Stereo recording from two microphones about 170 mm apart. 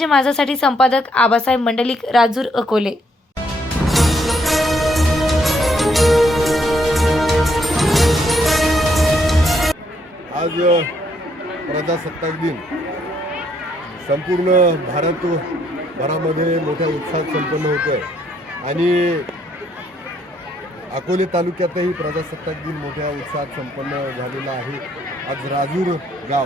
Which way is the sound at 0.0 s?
5° left (ahead or behind).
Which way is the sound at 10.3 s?
45° right (ahead or behind).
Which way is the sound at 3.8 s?
Centre (ahead or behind).